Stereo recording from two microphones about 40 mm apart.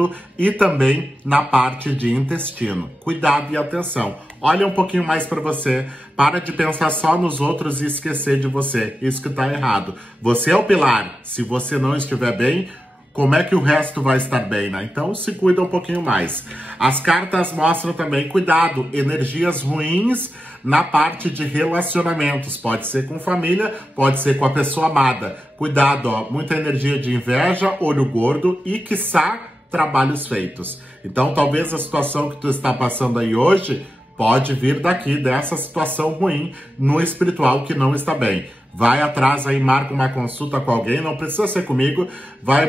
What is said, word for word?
e também na parte de intestino. Cuidado e atenção. Olha um pouquinho mais para você. Para de pensar só nos outros e esquecer de você. Isso que tá errado. Você é o pilar. Se você não estiver bem, como é que o resto vai estar bem, né? Então se cuida um pouquinho mais. As cartas mostram também, cuidado, energias ruins na parte de relacionamentos. Pode ser com família, pode ser com a pessoa amada. Cuidado, ó, muita energia de inveja, olho gordo e, quiçá, trabalhos feitos. Então talvez a situação que tu está passando aí hoje pode vir daqui, dessa situação ruim no espiritual que não está bem. Vai atrás aí, marca uma consulta com alguém, não precisa ser comigo, vai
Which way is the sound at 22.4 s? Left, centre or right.
Right.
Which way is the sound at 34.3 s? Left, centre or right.
Right.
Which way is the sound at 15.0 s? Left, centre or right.
Left.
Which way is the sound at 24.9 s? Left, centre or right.
Right.